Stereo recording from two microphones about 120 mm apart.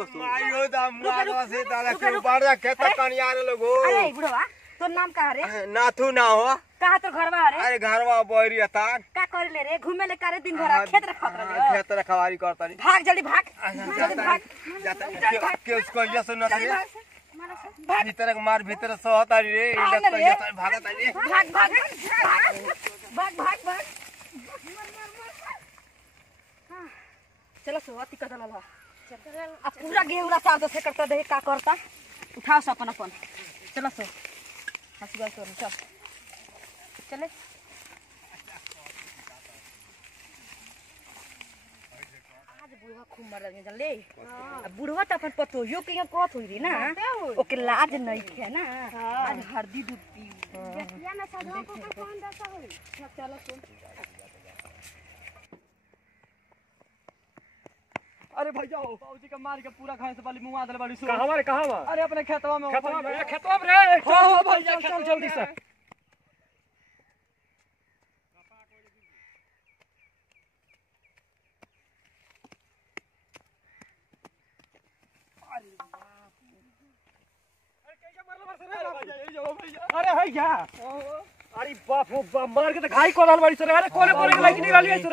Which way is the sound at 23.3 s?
5° right (ahead or behind).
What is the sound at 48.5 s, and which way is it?
Speech, 35° right (ahead or behind).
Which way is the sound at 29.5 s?
10° left (ahead or behind).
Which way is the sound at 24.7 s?
Centre (ahead or behind).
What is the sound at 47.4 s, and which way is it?
A man's voice, 5° right (ahead or behind).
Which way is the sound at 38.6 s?
45° right (ahead or behind).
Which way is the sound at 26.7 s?
Centre (ahead or behind).